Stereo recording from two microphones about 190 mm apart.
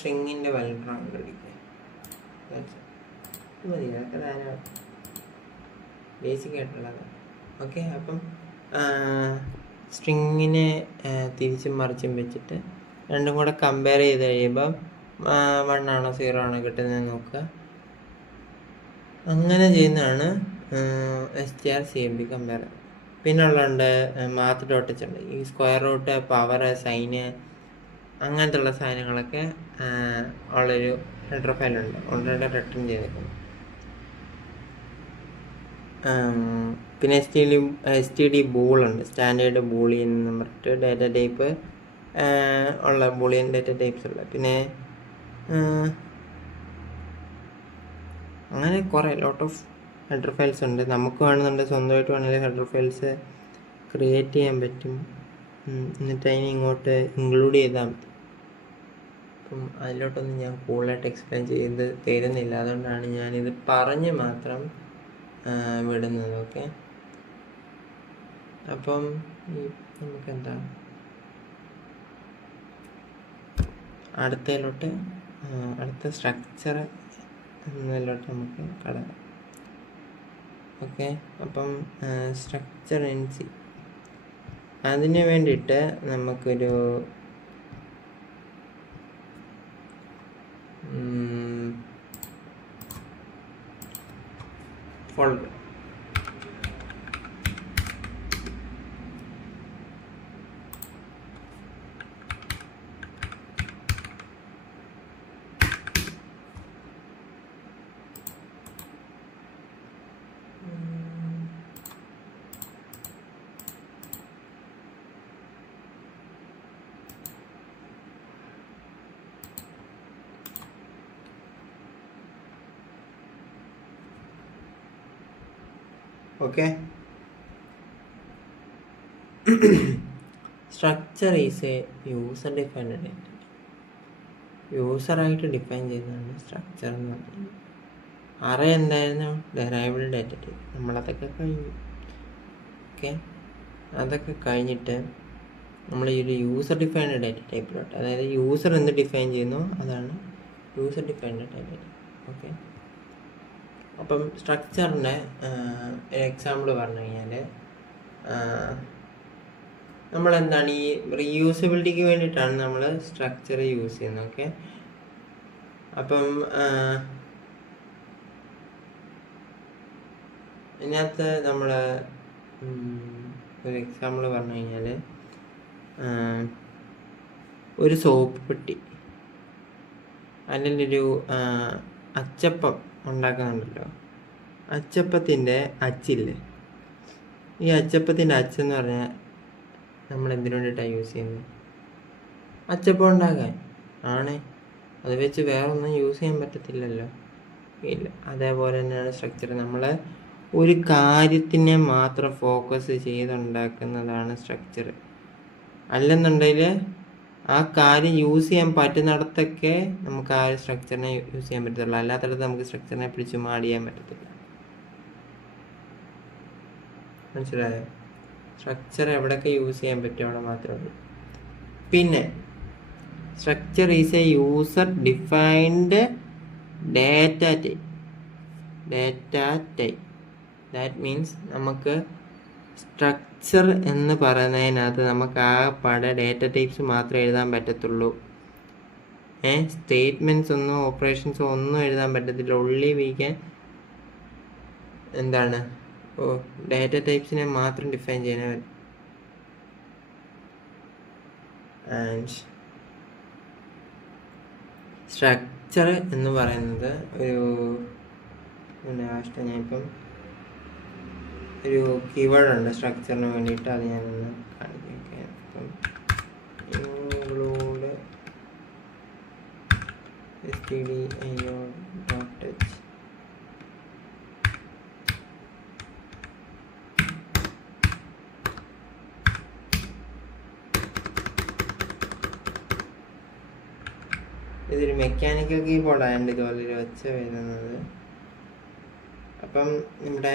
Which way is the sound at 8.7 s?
40° left (ahead or behind).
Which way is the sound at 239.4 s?
35° left (ahead or behind).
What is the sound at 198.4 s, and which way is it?
Speech, 35° left (ahead or behind).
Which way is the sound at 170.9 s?
40° left (ahead or behind).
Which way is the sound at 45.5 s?
40° left (ahead or behind).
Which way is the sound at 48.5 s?
30° left (ahead or behind).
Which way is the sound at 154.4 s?
35° left (ahead or behind).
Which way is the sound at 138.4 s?
30° left (ahead or behind).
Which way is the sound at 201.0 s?
35° left (ahead or behind).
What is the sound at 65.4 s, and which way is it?
Speech, 40° left (ahead or behind).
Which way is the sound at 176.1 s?
35° left (ahead or behind).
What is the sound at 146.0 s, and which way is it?
Speech, 30° left (ahead or behind).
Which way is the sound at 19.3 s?
30° left (ahead or behind).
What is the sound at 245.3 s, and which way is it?
Speech, 30° left (ahead or behind).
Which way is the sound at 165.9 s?
40° left (ahead or behind).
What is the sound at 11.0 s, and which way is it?
A man's voice, 35° left (ahead or behind).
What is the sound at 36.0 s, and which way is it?
Speech, 40° left (ahead or behind).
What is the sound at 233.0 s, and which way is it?
Speech, 35° left (ahead or behind).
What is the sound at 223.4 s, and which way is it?
Speech, 35° left (ahead or behind).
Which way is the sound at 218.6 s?
30° left (ahead or behind).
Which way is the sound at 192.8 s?
30° left (ahead or behind).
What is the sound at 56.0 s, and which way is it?
Speech, 45° left (ahead or behind).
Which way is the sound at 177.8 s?
35° left (ahead or behind).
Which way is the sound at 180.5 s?
30° left (ahead or behind).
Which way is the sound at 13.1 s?
30° left (ahead or behind).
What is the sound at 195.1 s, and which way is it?
Speech, 35° left (ahead or behind).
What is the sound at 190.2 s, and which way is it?
Speech, 30° left (ahead or behind).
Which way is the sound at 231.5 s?
30° left (ahead or behind).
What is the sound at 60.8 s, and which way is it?
Speech, 20° left (ahead or behind).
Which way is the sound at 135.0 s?
30° left (ahead or behind).